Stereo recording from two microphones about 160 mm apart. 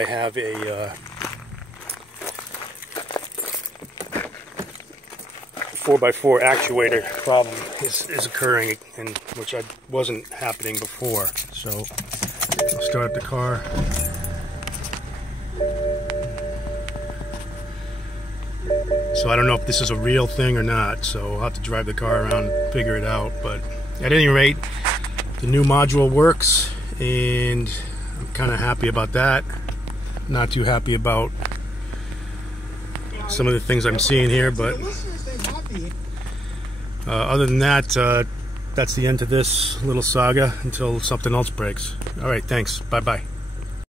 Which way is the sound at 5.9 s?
15° right (ahead or behind).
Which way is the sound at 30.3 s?
30° left (ahead or behind).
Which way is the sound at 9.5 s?
5° left (ahead or behind).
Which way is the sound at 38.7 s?
20° right (ahead or behind).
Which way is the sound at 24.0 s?
Centre (ahead or behind).